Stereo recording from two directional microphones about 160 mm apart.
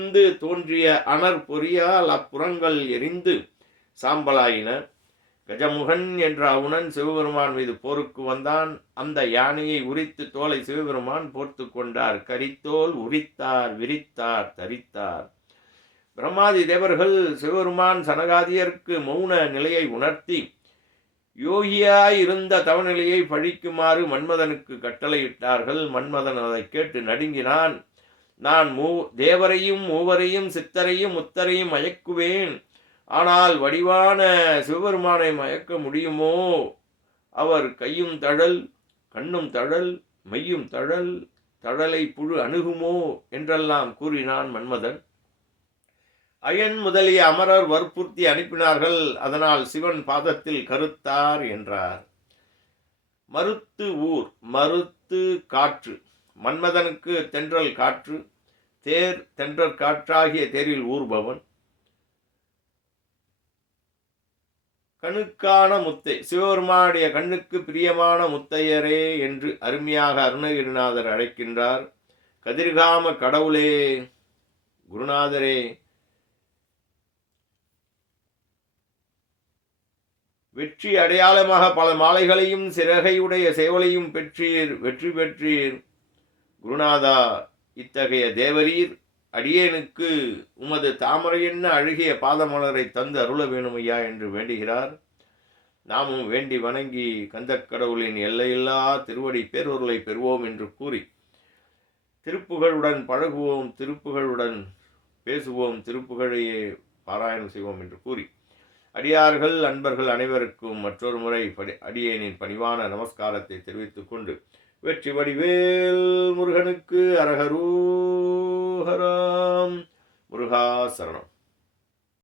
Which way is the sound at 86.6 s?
20° left (ahead or behind).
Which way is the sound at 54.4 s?
25° left (ahead or behind).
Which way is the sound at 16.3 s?
25° left (ahead or behind).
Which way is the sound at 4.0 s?
25° left (ahead or behind).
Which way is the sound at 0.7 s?
25° left (ahead or behind).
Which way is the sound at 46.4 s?
20° left (ahead or behind).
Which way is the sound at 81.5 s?
20° left (ahead or behind).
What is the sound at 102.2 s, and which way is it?
A man's voice, 20° left (ahead or behind).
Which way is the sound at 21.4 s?
20° left (ahead or behind).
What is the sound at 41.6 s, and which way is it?
A man's voice, 20° left (ahead or behind).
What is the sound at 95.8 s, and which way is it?
Speech, 20° left (ahead or behind).